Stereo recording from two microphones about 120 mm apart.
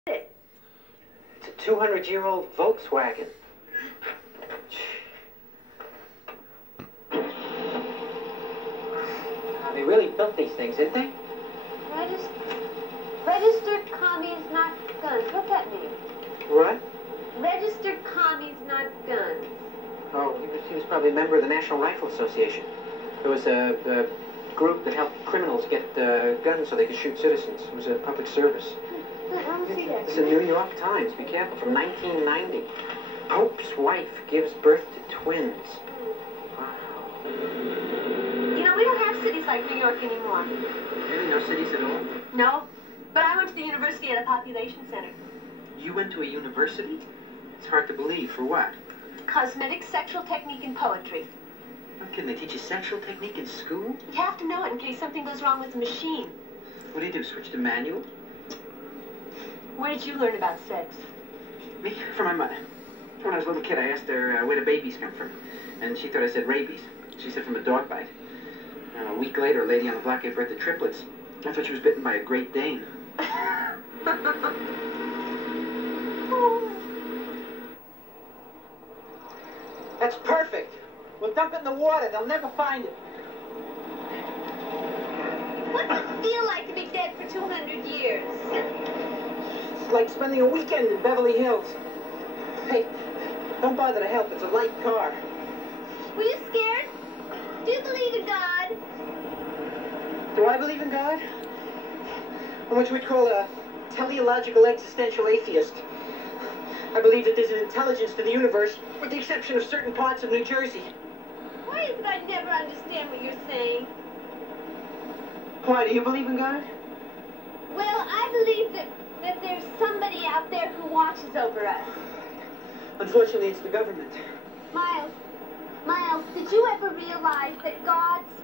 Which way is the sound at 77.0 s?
25° right (ahead or behind).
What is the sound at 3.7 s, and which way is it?
Television, 40° right (ahead or behind).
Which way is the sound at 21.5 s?
30° right (ahead or behind).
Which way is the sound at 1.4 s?
30° right (ahead or behind).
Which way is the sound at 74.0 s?
25° right (ahead or behind).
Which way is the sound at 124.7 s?
10° right (ahead or behind).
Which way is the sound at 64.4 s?
25° right (ahead or behind).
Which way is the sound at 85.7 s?
25° right (ahead or behind).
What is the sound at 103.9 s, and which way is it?
A woman's voice, 25° right (ahead or behind).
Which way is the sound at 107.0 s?
25° right (ahead or behind).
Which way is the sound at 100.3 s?
25° right (ahead or behind).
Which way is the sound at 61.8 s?
25° right (ahead or behind).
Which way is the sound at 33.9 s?
40° right (ahead or behind).